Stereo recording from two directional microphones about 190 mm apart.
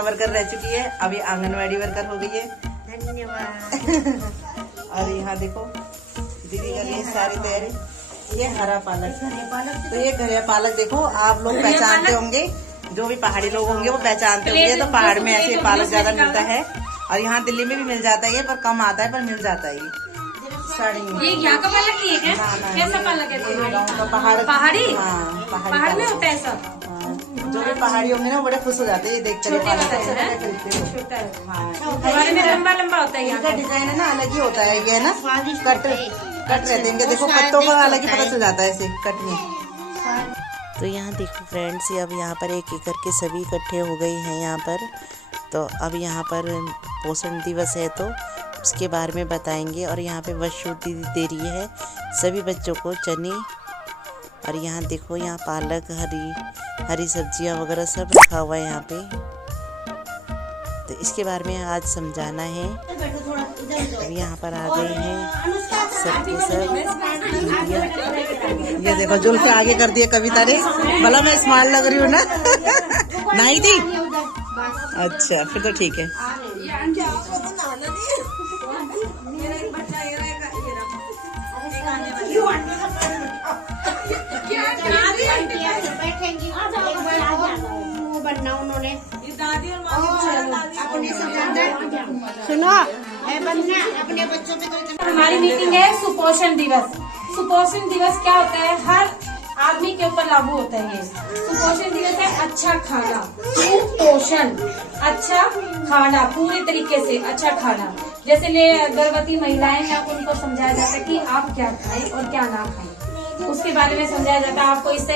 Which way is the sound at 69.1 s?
25° left (ahead or behind).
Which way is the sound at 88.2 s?
50° right (ahead or behind).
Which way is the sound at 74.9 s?
35° left (ahead or behind).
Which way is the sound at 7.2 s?
40° right (ahead or behind).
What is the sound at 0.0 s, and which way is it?
A man's voice, 10° right (ahead or behind).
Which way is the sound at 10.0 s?
30° right (ahead or behind).